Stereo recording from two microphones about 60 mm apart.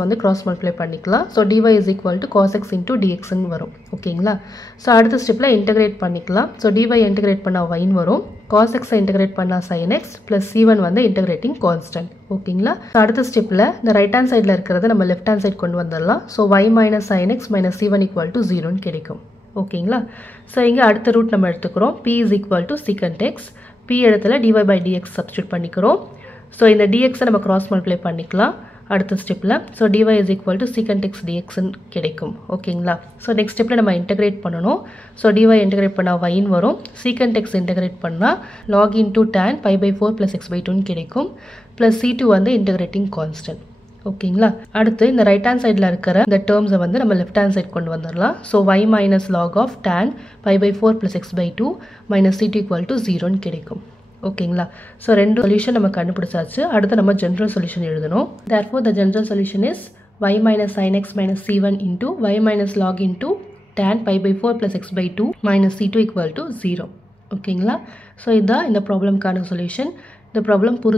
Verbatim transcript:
வந்து cross multiply பண்ணிக்கலாம். So dy is equal to cos x into dxன்னு வரும். ஓகேங்களா? ஸோ அடுத்த ஸ்டெப்பில் இன்டகிரேட் பண்ணிக்கலாம். ஸோ dy இன்டகிரேட் பண்ணால் yன்னு வரும். cos x இன்டகிரேட் பண்ணால் sin x plus c one வந்து இன்டகிரேட்டிங் கான்ஸ்டன்ட். ஓகேங்களா? ஸோ அடுத்த ஸ்டெப்பில் இந்த ரைட் ஹேண்ட் சைடில் இருக்கிறத நம்ம லெஃப்ட் ஹேண்ட் சைட் கொண்டு வந்துடலாம். So y minus sin x minus c one equal to ஜீரோன்னு கிடைக்கும். ஓகேங்களா? ஸோ இங்கே அடுத்த ரூட் நம்ம எடுத்துக்கிறோம். p is equal to secant x. p இடத்துல dy by dx சப்ஸ்டியூட் பண்ணிக்கிறோம். ஸோ இந்த dx நம்ம கிராஸ் மல்டிப்ளை பண்ணிக்கலாம் அடுத்த ஸ்டெப்பில். So dy is equal to secant x dxன்னு கிடைக்கும். ஓகேங்களா? ஸோ நெக்ஸ்ட் ஸ்டெப்பில் நம்ம இன்டகிரேட் பண்ணணும். ஸோ dy இன்டகிரேட் பண்ணால் yன்னு வரும். secant x இன்டகிரேட் பண்ணால் log into tan pi by four plus x by twoன்னு கிடைக்கும். plus c two வந்து இன்டகிரேட்டிங் கான்ஸ்டன்ட். ஓகேங்களா? அடுத்து இந்த ரைட் ஹேண்ட் சைடில் இருக்கிற இந்த டேர்ம்ஸை வந்து நம்ம லெஃப்ட் ஹேண்ட் சைட் கொண்டு வந்துடலாம். So y minus log of tan pi by four plus x by two minus c two equal to ஜீரோன்னு கிடைக்கும். ஓகேங்களா? ஸோ ரெண்டு சொல்யூஷன் நம்ம கண்டுபிடிச்சாச்சு. அடுத்து நம்ம ஜென்ரல் சொல்யூஷன் எழுதணும். therefore the general solution is y minus sin x minus c one into y minus log into tan pi by four plus x by two minus c two equal to zero. ஓகேங்களா? So இதுதான் இந்த ப்ராப்ளம்க்கான solution. இந்த problem புரிஞ்சு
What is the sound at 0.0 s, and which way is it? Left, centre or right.
A woman's voice, left.